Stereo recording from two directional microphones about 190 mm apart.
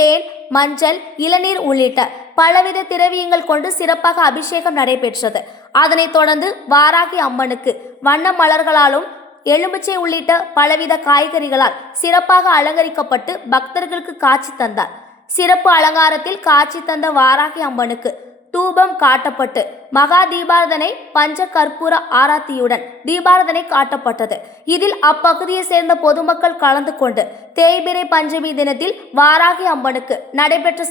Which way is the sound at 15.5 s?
15° left (ahead or behind).